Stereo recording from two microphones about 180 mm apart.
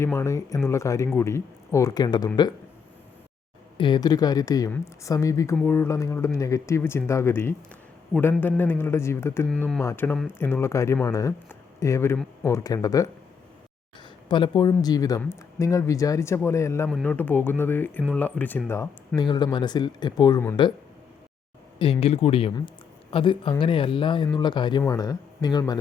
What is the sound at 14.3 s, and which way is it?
Speech, 25° left (ahead or behind).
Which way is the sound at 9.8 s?
10° left (ahead or behind).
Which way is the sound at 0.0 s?
15° left (ahead or behind).